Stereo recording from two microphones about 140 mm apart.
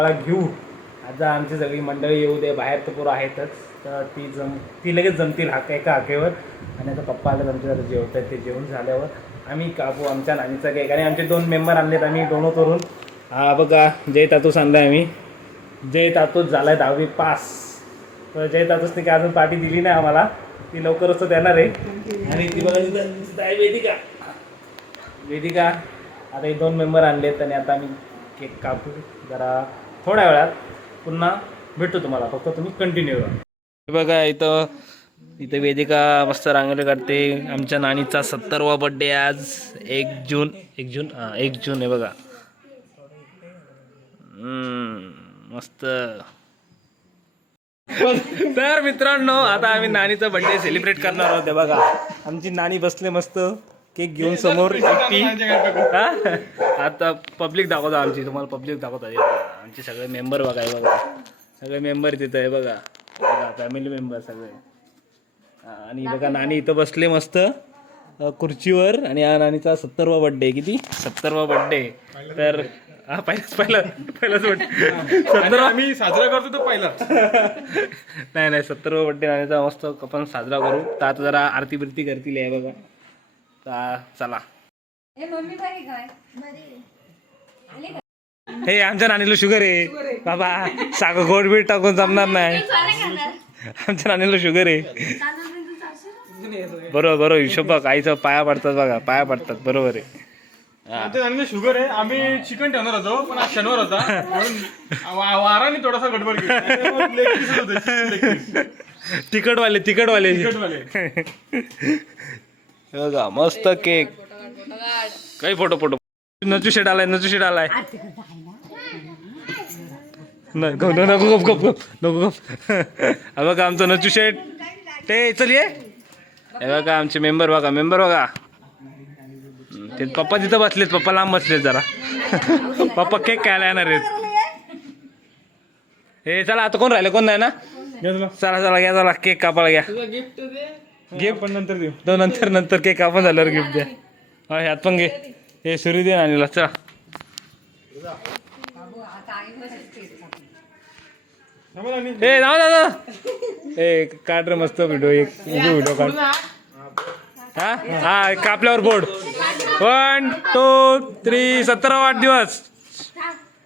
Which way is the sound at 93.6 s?
15° left (ahead or behind).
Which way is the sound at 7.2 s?
15° left (ahead or behind).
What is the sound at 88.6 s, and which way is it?
A man's voice, 15° left (ahead or behind).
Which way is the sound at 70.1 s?
90° left.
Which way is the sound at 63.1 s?
50° left (ahead or behind).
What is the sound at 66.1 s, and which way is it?
Speech, 75° left (ahead or behind).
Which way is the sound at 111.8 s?
20° left (ahead or behind).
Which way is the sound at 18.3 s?
30° left (ahead or behind).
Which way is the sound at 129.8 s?
15° left (ahead or behind).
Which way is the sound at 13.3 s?
65° left (ahead or behind).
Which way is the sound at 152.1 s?
5° left (ahead or behind).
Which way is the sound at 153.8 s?
15° right (ahead or behind).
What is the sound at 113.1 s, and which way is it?
A man's voice, 15° left (ahead or behind).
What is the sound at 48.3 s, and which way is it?
Speech, 5° left (ahead or behind).